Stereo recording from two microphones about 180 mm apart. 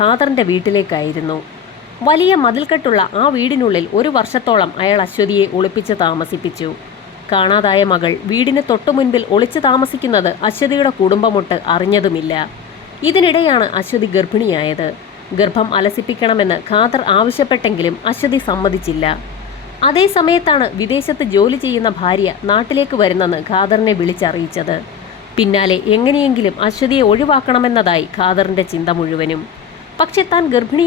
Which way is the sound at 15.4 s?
30° left (ahead or behind).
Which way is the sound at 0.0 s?
30° left (ahead or behind).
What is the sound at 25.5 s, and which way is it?
Speech, 30° left (ahead or behind).